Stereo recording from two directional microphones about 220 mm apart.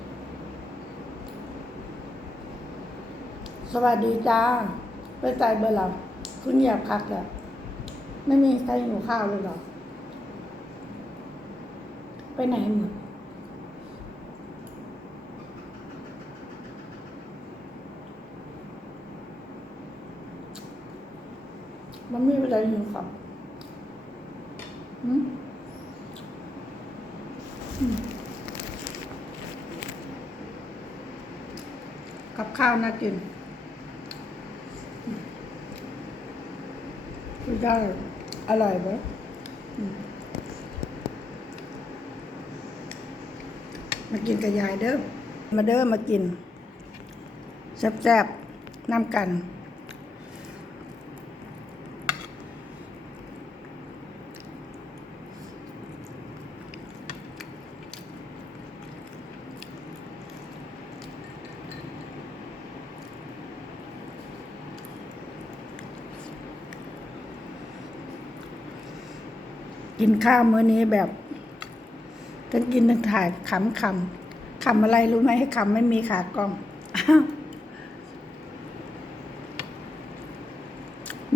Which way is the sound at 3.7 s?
5° right (ahead or behind).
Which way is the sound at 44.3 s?
Centre (ahead or behind).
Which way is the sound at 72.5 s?
Centre (ahead or behind).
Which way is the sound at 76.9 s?
Centre (ahead or behind).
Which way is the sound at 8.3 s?
Centre (ahead or behind).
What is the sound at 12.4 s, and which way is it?
A woman's voice, 5° right (ahead or behind).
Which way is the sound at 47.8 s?
Centre (ahead or behind).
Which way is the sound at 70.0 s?
Centre (ahead or behind).